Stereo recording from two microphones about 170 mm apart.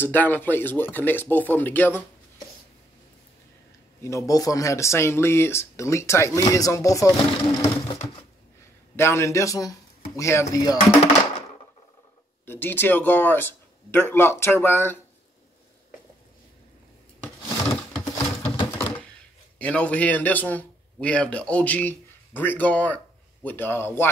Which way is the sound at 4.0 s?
20° left (ahead or behind).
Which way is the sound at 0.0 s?
10° left (ahead or behind).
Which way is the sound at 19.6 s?
10° left (ahead or behind).